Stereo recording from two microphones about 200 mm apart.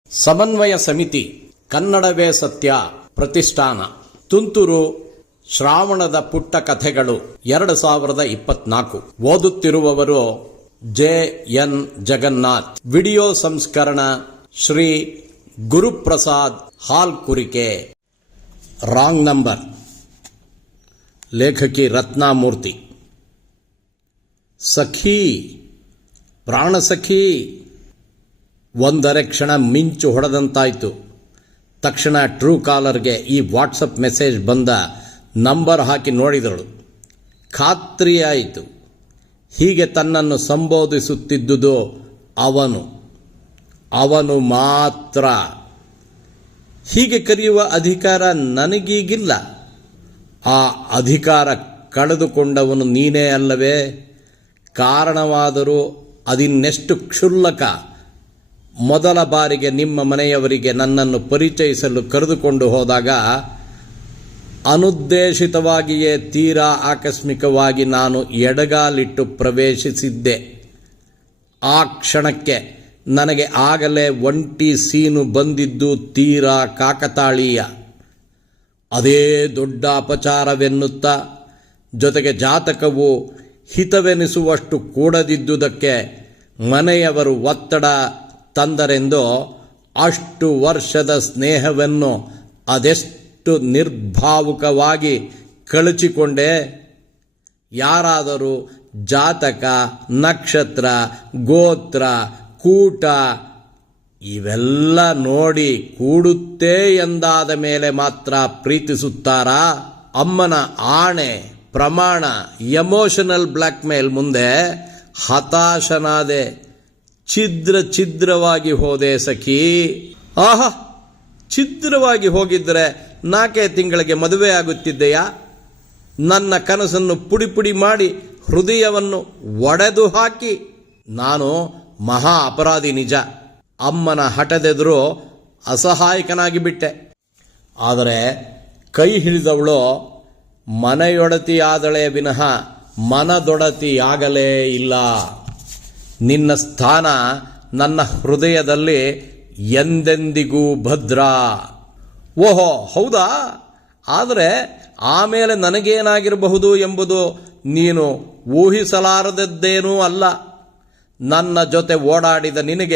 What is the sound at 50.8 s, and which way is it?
A man's voice, 15° left (ahead or behind).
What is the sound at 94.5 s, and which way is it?
Mantra, 20° left (ahead or behind).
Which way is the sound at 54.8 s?
20° left (ahead or behind).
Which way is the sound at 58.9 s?
20° left (ahead or behind).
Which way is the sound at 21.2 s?
20° left (ahead or behind).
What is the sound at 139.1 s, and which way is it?
A man's voice, 20° left (ahead or behind).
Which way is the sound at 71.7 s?
20° left (ahead or behind).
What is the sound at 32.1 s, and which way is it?
A man's voice, 20° left (ahead or behind).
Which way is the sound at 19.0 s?
20° left (ahead or behind).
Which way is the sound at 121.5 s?
20° left (ahead or behind).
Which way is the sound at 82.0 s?
20° left (ahead or behind).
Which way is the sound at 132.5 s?
20° left (ahead or behind).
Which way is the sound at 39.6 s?
15° left (ahead or behind).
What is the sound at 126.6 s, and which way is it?
A man's voice, 20° left (ahead or behind).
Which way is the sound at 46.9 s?
20° left (ahead or behind).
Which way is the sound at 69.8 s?
15° left (ahead or behind).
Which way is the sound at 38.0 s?
20° left (ahead or behind).